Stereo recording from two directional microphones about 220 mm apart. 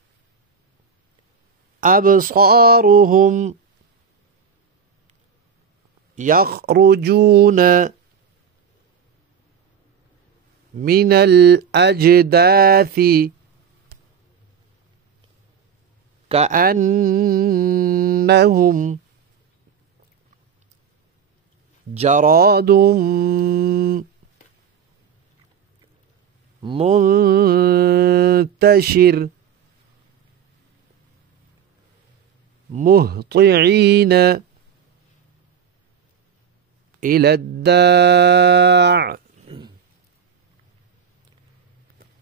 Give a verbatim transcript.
أبصارهم يخرجون من الأجداث كأنهم جراد منتشر مهطعين إلى الداع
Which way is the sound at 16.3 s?
30° right (ahead or behind).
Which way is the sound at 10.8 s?
45° right (ahead or behind).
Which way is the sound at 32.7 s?
40° right (ahead or behind).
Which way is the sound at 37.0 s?
45° right (ahead or behind).